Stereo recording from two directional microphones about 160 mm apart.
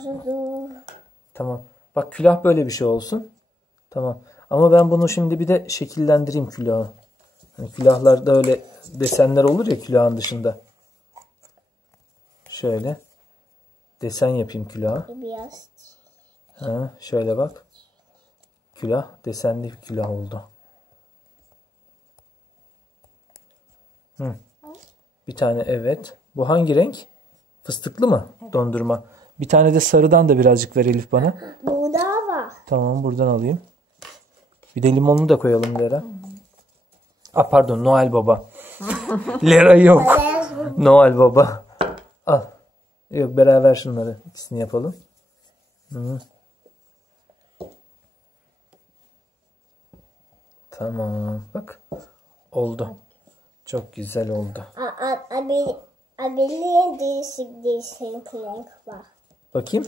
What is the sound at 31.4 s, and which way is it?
Speech, 25° right (ahead or behind).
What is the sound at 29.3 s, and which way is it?
Speech, 50° right (ahead or behind).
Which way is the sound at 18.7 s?
25° left (ahead or behind).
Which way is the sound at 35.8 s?
25° left (ahead or behind).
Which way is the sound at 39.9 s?
10° right (ahead or behind).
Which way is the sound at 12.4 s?
25° left (ahead or behind).